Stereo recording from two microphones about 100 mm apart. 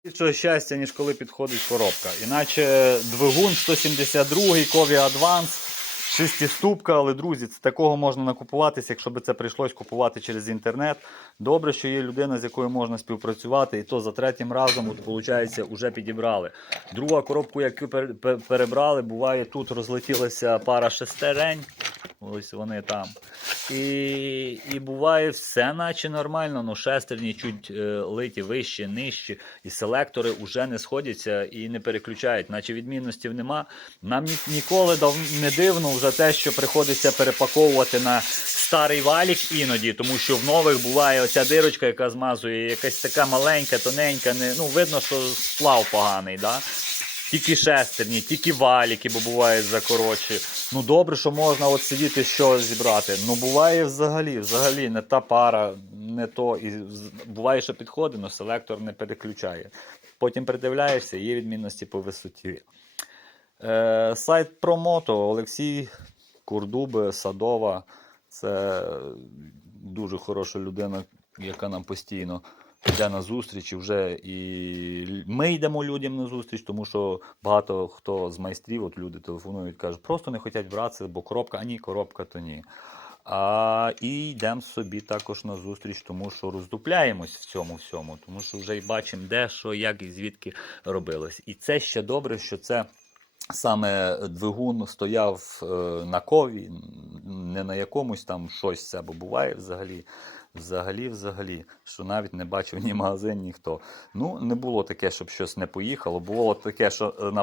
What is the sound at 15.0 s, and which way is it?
Speech, 35° right (ahead or behind).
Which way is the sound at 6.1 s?
15° right (ahead or behind).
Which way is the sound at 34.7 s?
5° right (ahead or behind).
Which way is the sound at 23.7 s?
35° right (ahead or behind).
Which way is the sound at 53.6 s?
40° right (ahead or behind).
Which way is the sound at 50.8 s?
25° right (ahead or behind).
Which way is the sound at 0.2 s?
25° right (ahead or behind).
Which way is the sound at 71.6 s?
50° right (ahead or behind).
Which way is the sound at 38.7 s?
5° left (ahead or behind).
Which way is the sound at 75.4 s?
25° right (ahead or behind).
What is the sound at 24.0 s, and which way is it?
Speech, 20° right (ahead or behind).